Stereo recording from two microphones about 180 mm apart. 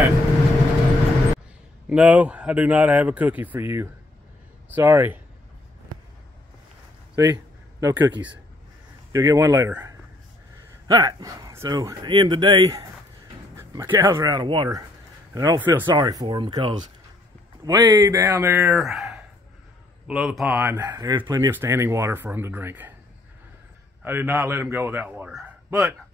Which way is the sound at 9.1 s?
15° right (ahead or behind).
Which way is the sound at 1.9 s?
5° right (ahead or behind).